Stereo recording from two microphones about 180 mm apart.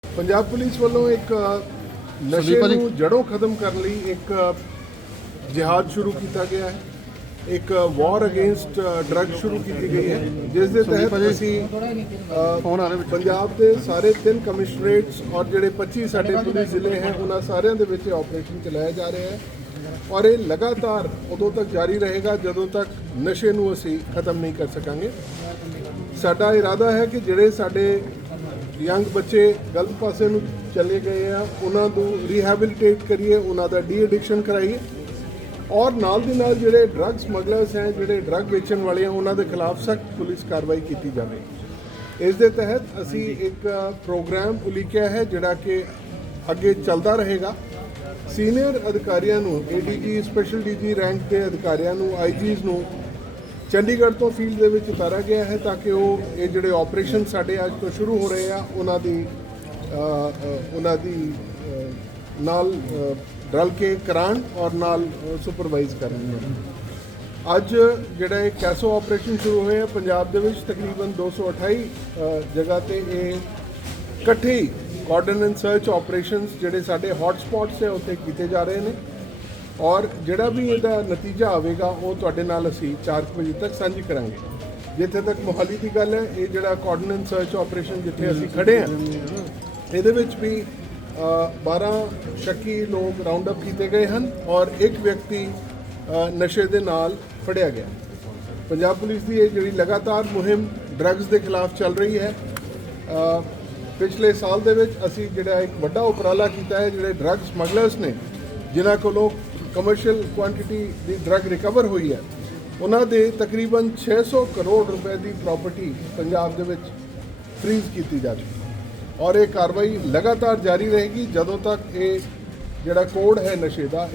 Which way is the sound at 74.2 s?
10° right (ahead or behind).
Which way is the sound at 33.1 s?
15° right (ahead or behind).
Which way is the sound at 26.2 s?
10° right (ahead or behind).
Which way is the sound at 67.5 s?
10° right (ahead or behind).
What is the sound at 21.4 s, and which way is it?
A man's voice, 10° right (ahead or behind).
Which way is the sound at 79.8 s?
10° right (ahead or behind).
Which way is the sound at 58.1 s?
15° right (ahead or behind).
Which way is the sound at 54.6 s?
40° right (ahead or behind).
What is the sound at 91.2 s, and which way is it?
A man's voice, 10° right (ahead or behind).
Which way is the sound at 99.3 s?
10° right (ahead or behind).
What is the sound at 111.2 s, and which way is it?
A man's voice, 10° right (ahead or behind).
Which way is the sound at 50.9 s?
15° right (ahead or behind).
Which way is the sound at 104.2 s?
10° right (ahead or behind).